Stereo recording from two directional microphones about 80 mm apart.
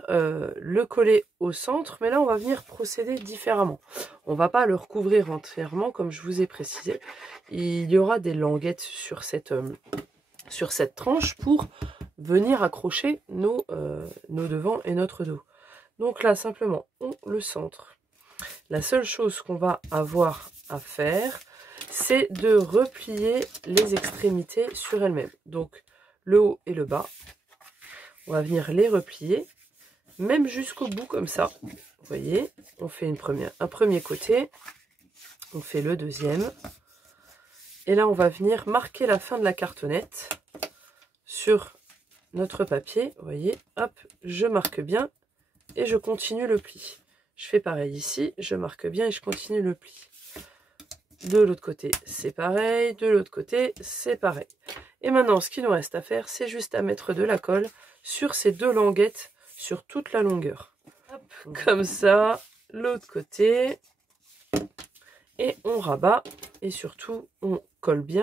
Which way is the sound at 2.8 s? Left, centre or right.
Right.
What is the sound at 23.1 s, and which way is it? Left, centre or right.
Speech, right.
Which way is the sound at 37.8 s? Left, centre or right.
Right.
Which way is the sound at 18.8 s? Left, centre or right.
Centre.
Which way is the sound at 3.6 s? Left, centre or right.
Centre.